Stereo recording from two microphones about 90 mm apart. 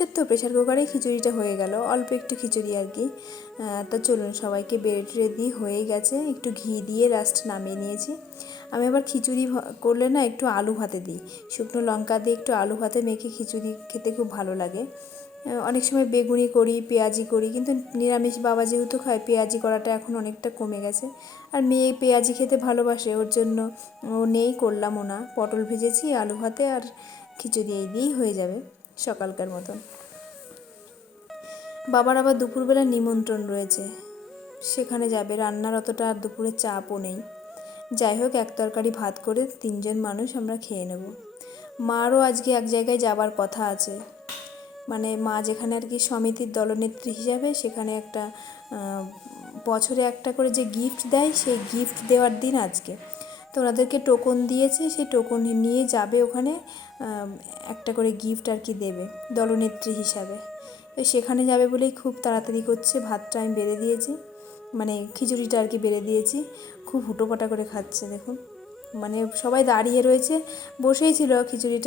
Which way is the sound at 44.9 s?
55° left (ahead or behind).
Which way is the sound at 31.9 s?
45° left (ahead or behind).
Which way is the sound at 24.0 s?
35° left (ahead or behind).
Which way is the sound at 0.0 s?
40° left (ahead or behind).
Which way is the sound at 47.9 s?
55° left (ahead or behind).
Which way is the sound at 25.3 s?
25° left (ahead or behind).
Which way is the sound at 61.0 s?
45° left (ahead or behind).